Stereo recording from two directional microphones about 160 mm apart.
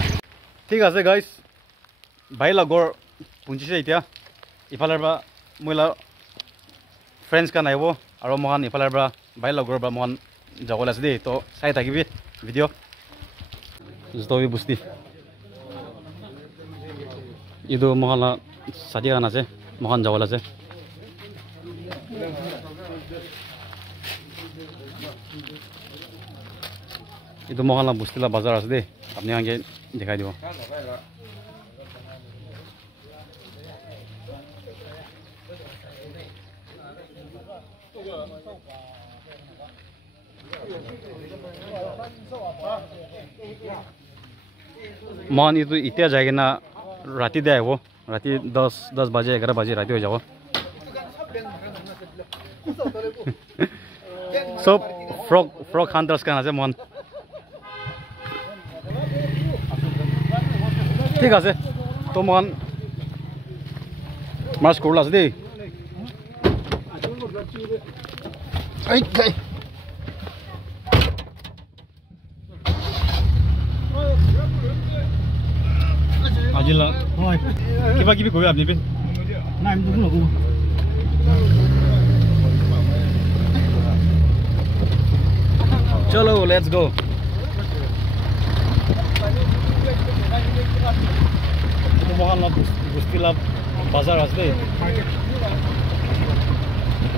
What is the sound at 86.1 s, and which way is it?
Speech, 15° left (ahead or behind).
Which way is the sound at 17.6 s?
25° right (ahead or behind).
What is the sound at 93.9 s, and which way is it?
Speech, 50° left (ahead or behind).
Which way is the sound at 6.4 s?
25° right (ahead or behind).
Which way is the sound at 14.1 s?
20° right (ahead or behind).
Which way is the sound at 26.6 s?
30° left (ahead or behind).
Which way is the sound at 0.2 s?
10° right (ahead or behind).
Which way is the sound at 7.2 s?
5° right (ahead or behind).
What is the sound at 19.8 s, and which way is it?
Speech, 25° right (ahead or behind).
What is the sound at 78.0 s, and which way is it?
Speech, 45° left (ahead or behind).